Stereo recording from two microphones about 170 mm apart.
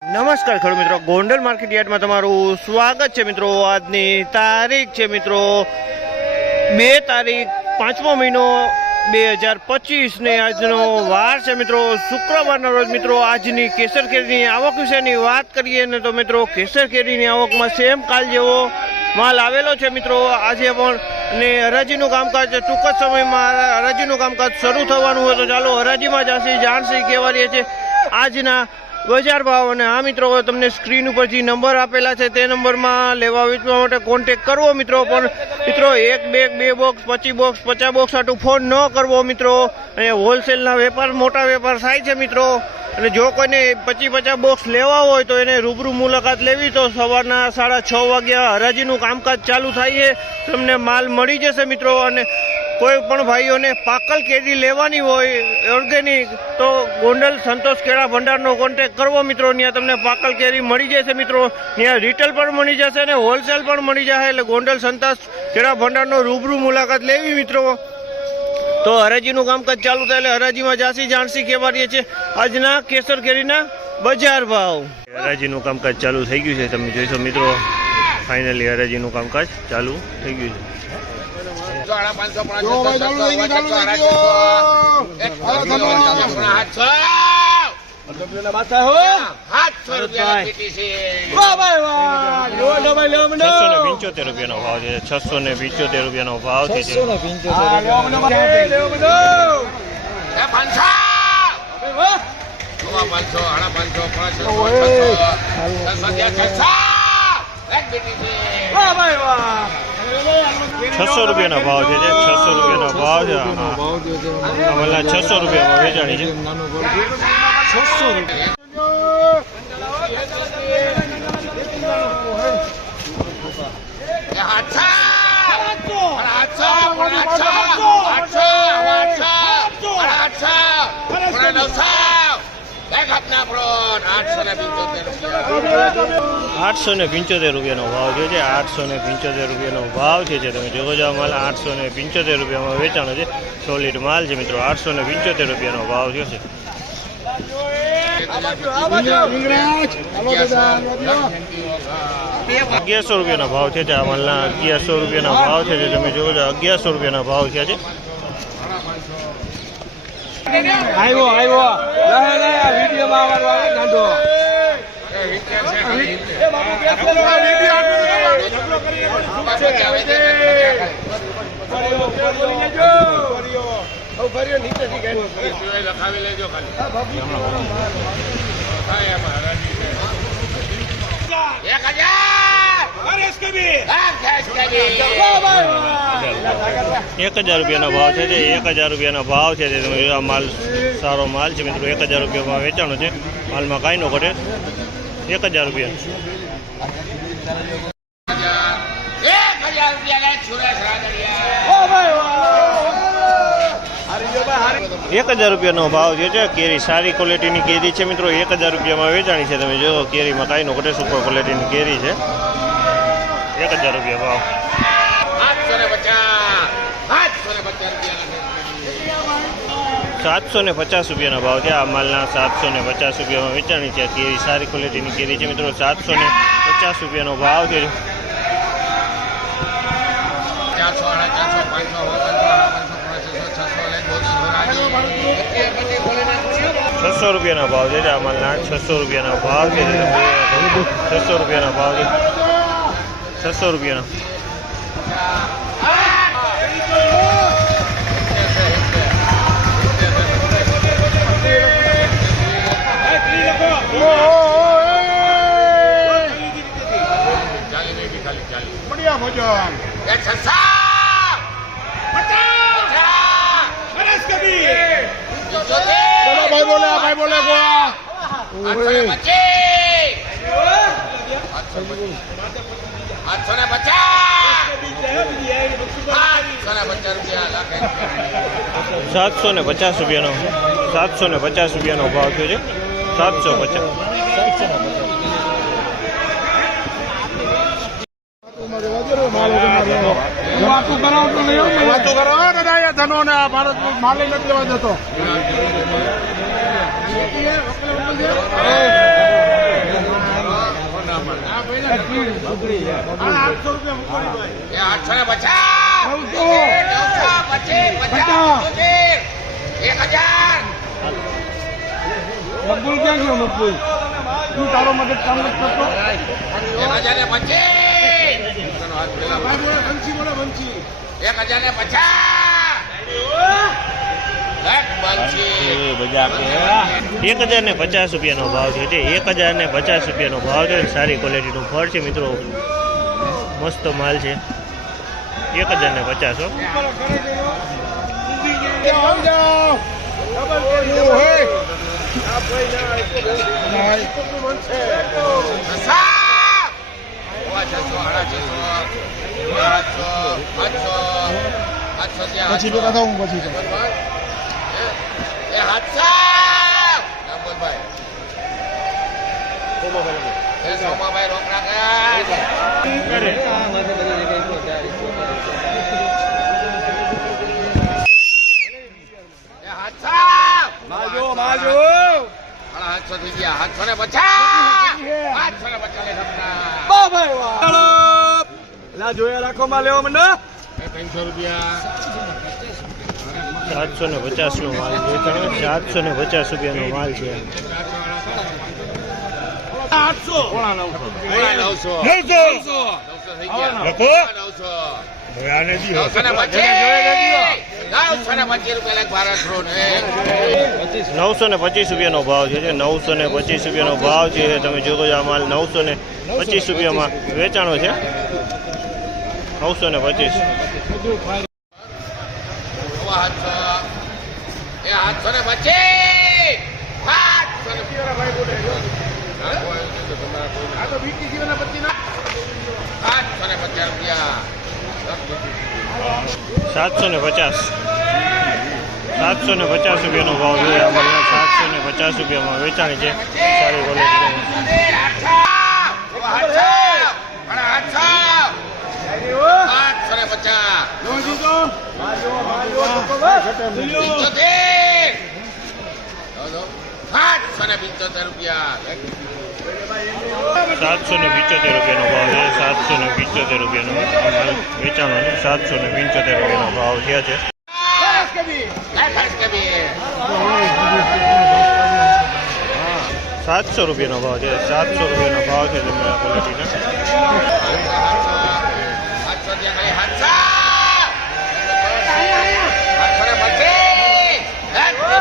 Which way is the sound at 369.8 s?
15° left (ahead or behind).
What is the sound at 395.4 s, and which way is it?
A man's voice, 70° left (ahead or behind).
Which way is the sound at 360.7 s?
25° left (ahead or behind).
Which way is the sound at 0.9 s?
65° right (ahead or behind).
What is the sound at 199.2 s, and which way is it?
Music, 30° left (ahead or behind).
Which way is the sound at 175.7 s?
30° left (ahead or behind).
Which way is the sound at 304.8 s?
25° left (ahead or behind).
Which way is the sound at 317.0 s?
30° left (ahead or behind).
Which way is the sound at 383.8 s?
5° left (ahead or behind).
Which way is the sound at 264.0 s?
45° left (ahead or behind).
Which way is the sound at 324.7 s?
30° left (ahead or behind).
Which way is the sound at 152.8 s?
Centre (ahead or behind).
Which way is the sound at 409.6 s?
Centre (ahead or behind).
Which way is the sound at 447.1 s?
30° left (ahead or behind).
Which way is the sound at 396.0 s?
25° left (ahead or behind).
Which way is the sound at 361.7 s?
25° left (ahead or behind).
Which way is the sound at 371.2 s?
45° right (ahead or behind).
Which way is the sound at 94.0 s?
5° right (ahead or behind).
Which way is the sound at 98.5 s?
20° right (ahead or behind).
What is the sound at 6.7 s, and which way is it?
A man's voice, centre (ahead or behind).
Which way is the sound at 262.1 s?
45° left (ahead or behind).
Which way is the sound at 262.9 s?
35° left (ahead or behind).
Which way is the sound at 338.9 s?
45° left (ahead or behind).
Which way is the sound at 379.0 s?
10° right (ahead or behind).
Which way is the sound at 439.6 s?
25° left (ahead or behind).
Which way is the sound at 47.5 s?
20° left (ahead or behind).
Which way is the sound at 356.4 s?
25° left (ahead or behind).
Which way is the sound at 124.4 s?
30° left (ahead or behind).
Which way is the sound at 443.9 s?
25° left (ahead or behind).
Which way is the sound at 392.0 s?
70° left (ahead or behind).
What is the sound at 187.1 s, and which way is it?
A man's voice, centre (ahead or behind).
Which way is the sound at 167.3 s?
20° right (ahead or behind).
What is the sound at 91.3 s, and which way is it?
Speech, 25° right (ahead or behind).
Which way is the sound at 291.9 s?
40° left (ahead or behind).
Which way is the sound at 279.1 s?
Centre (ahead or behind).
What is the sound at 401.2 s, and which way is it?
Speech, centre (ahead or behind).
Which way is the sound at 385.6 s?
5° left (ahead or behind).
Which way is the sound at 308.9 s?
25° left (ahead or behind).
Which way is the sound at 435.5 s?
15° left (ahead or behind).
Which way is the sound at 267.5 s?
25° left (ahead or behind).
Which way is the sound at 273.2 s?
35° left (ahead or behind).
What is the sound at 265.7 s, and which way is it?
Sheep, 30° left (ahead or behind).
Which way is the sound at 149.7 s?
75° left (ahead or behind).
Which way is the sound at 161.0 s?
25° right (ahead or behind).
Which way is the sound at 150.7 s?
35° left (ahead or behind).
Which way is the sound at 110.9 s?
Centre (ahead or behind).